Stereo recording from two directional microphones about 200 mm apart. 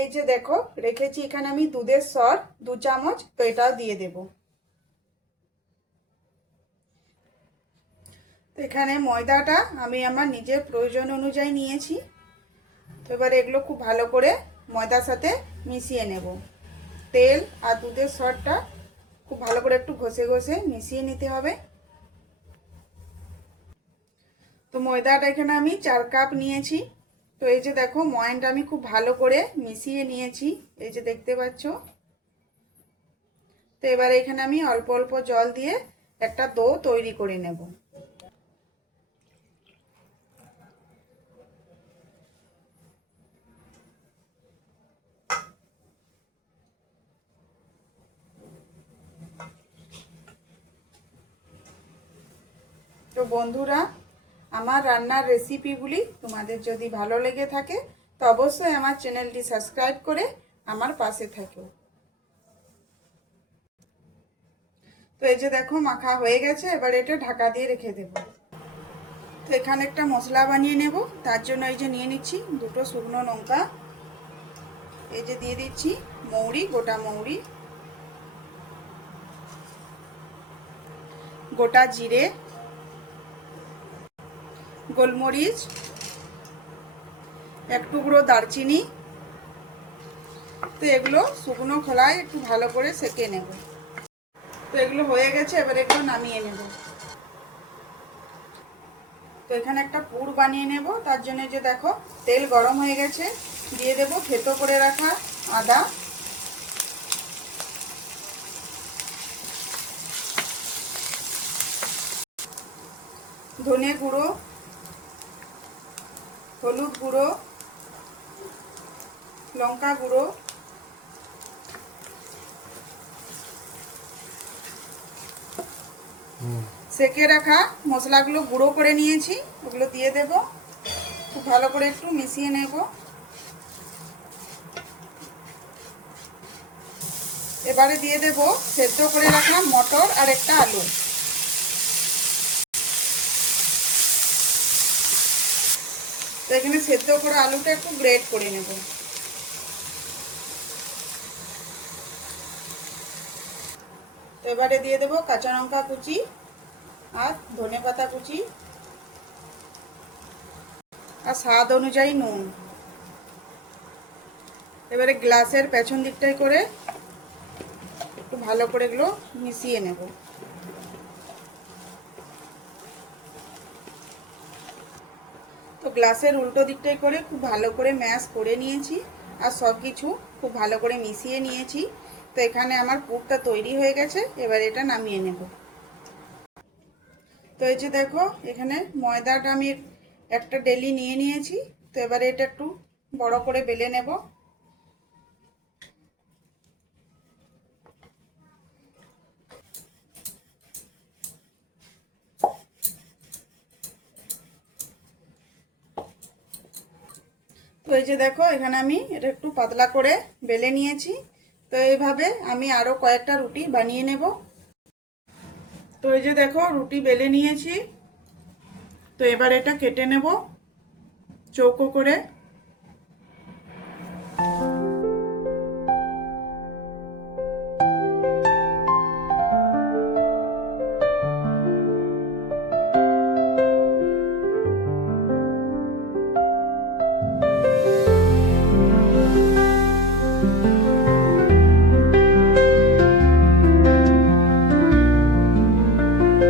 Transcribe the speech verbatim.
এই যে দেখো রেখেছি এখানে আমি দুধের সর দু চামচ, তো এটাও দিয়ে দেব। তো এখানে ময়দাটা আমি আমার নিজের প্রয়োজন অনুযায়ী নিয়েছি। তো এবার এগুলো খুব ভালো করে ময়দার সাথে মিশিয়ে নেব। তেল আর দুধের সরটা খুব ভালো করে একটু ঘষে ঘষে মিশিয়ে নিতে হবে। তো ময়দাটা এখানে আমি চার কাপ নিয়েছি। তো এই যে দেখো ময়ানটা আমি খুব ভালো করে মিশিয়ে নিয়েছি, এই যে দেখতে পাচ্ছ। তো এবার এখানে আমি অল্প অল্প জল দিয়ে একটা ডো তৈরি করে নেব। তো বন্ধুরা, আমার রান্নার রেসিপিগুলি তোমাদের যদি ভালো লেগে থাকে তো অবশ্যই আমার চ্যানেলটি সাবস্ক্রাইব করে আমার পাশে থাকো। তো এই যে দেখো মাখা হয়ে গেছে, এবার এটা ঢাকা দিয়ে রেখে দেব। তো এখানে একটা মশলা বানিয়ে নেব, তার জন্য এই যে নিয়ে নিচ্ছি দুটো শুকনো লঙ্কা, এই যে দিয়ে দিচ্ছি মৌরি, গোটা মৌরি, গোটা জিরে, গোলমরিচ, এক টুকরো দারচিনি। তো এগুলো শুকনো খোলায় একটু ভালো করে সেঁকে নেব। তো এগুলো হয়ে গেছে, এবার এগুলো নামিয়ে নেব। তো এখানে একটা পুর বানিয়ে নেব, তার জন্য যে দেখো তেল গরম হয়ে গেছে, দিয়ে দেব থেতো করে রাখা আদা, ধনে গুঁড়ো, হলুদ গুঁড়ো, লঙ্কা গুঁড়ো, সেকে রাখা মশলাগুলো গুঁড়ো করে নিয়েছি, ওগুলো দিয়ে দেব। খুব ভালো করে একটু মিশিয়ে নেব। এবারে দিয়ে দেব সেদ্ধ করে রাখা মটর আর একটা আলু। তো এখানে সেদ্ধ করে আলুটা একটু গ্রেট করে নেব। তো এবারে দিয়ে দেব কাঁচা লঙ্কা কুচি আর ধনে পাতা কুচি আর স্বাদ অনুযায়ী নুন। এবারে গ্লাসের পেছন দিকটাই করে একটু ভালো করে এগুলো মিশিয়ে নেব। তো গ্লাসের উল্টো দিকটাই করে খুব ভালো করে ম্যাশ করে নিয়েছি আর সব কিছু খুব ভালো করে মিশিয়ে নিয়েছি। তো এখানে আমার পুরটা তৈরি হয়ে গেছে, এবার এটা নামিয়ে নেব। তো এই যে দেখো এখানে ময়দাটা আমি একটা ডেলি নিয়ে নিয়েছি। তো এবারে এটা একটু বড় করে বেলে নেব। তো এই যে দেখো এখানে আমি এটা একটু পাতলা করে বেলে নিয়েছি। তো এইভাবে আমি আরো কয়েকটা রুটি বানিয়ে নেব। তো এই যে দেখো রুটি বেলে নিয়েছি। তো এবার এটা কেটে নেব চৌকো করে।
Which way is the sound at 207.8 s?
45° right (ahead or behind).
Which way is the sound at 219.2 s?
45° right (ahead or behind).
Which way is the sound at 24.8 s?
40° right (ahead or behind).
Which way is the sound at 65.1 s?
40° right (ahead or behind).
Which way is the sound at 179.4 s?
50° right (ahead or behind).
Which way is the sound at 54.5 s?
35° right (ahead or behind).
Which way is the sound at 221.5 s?
50° right (ahead or behind).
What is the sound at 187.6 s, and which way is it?
A woman's voice, 45° right (ahead or behind).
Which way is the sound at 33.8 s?
45° right (ahead or behind).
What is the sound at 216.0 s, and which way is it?
A woman's voice, 45° right (ahead or behind).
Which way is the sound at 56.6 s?
30° right (ahead or behind).